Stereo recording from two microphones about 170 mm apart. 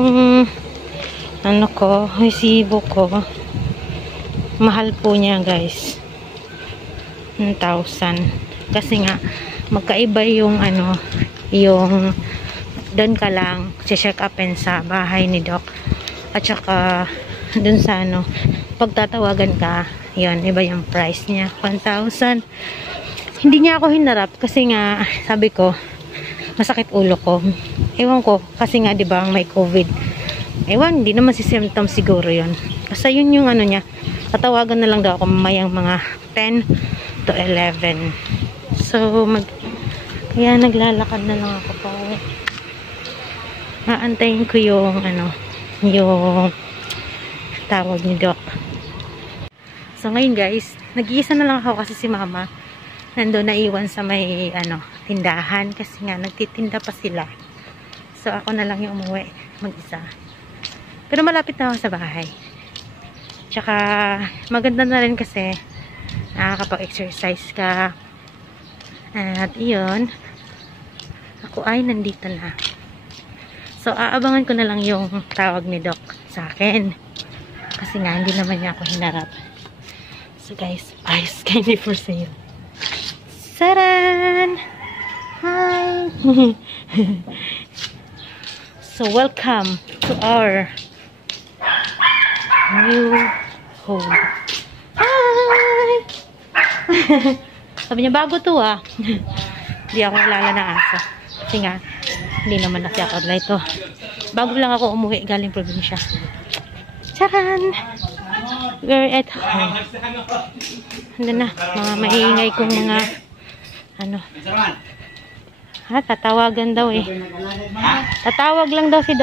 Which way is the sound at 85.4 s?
15° left (ahead or behind).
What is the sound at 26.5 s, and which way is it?
Speech, 15° left (ahead or behind).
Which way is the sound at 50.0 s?
10° left (ahead or behind).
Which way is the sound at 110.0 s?
45° left (ahead or behind).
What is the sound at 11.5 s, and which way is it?
Speech, 20° left (ahead or behind).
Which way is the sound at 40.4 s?
20° left (ahead or behind).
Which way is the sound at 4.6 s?
Centre (ahead or behind).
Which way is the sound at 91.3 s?
5° left (ahead or behind).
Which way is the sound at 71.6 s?
15° left (ahead or behind).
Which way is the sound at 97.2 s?
Centre (ahead or behind).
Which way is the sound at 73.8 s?
10° left (ahead or behind).